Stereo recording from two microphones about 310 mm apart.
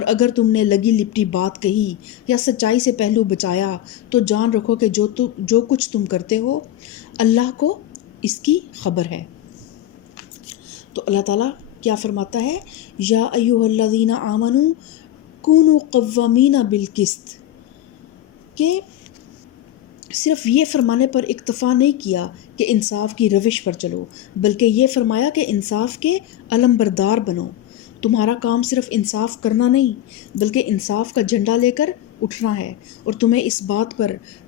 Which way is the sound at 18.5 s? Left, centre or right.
Left.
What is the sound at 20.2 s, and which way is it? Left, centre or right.
A woman's voice, left.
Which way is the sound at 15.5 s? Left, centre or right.
Left.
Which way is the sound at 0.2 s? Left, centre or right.
Left.